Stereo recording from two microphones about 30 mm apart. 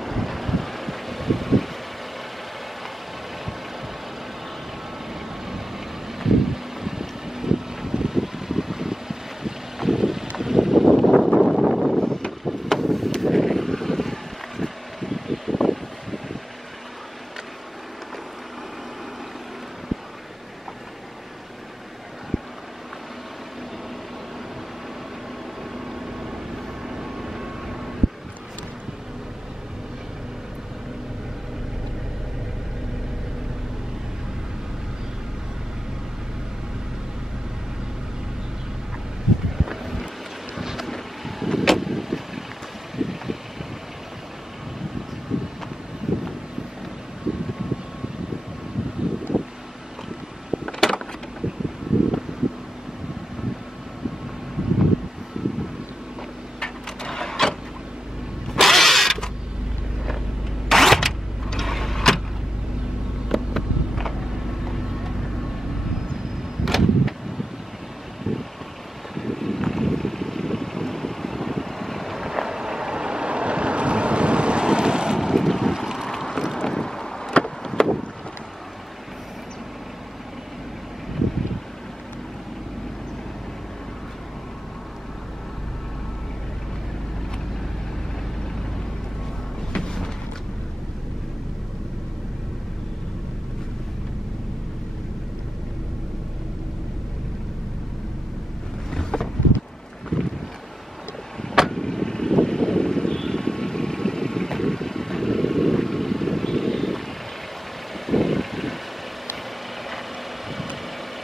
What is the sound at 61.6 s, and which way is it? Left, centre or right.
Vehicle, centre.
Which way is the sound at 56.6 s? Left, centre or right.
Centre.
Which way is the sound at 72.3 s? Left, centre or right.
Centre.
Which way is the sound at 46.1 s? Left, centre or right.
Centre.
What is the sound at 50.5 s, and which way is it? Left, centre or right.
Vehicle, right.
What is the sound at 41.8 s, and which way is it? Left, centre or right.
Vehicle, centre.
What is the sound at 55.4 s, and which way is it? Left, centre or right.
Vehicle, right.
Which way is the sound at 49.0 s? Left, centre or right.
Right.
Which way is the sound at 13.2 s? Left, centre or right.
Centre.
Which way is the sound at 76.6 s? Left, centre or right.
Centre.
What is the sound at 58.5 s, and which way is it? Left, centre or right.
Engine starting, centre.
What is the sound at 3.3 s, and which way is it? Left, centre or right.
Vehicle, centre.